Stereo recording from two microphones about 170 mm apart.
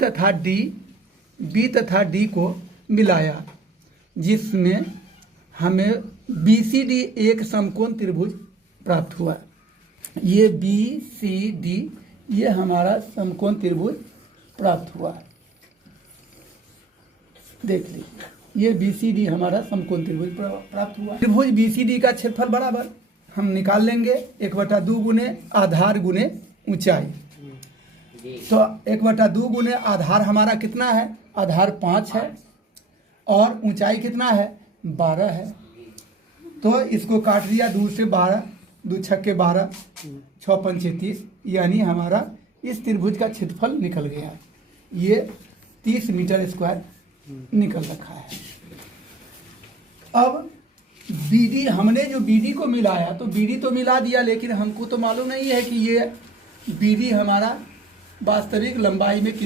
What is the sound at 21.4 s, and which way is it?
A man's voice, 60° right (ahead or behind).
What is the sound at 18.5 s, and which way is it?
Speech, 55° right (ahead or behind).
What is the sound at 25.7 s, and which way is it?
Speech, 80° right.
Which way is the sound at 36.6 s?
60° right (ahead or behind).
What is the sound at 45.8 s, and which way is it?
Speech, 50° right (ahead or behind).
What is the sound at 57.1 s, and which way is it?
Speech, 65° right (ahead or behind).